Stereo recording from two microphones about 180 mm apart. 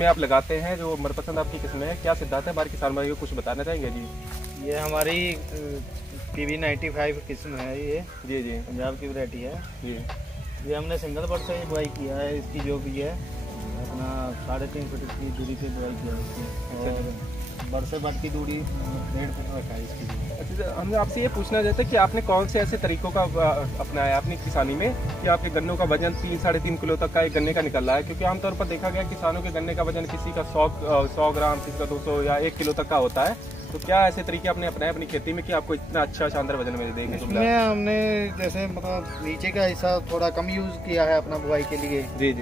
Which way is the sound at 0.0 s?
10° left (ahead or behind).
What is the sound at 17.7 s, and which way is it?
Speech, 35° right (ahead or behind).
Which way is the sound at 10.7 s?
Centre (ahead or behind).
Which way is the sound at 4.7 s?
5° right (ahead or behind).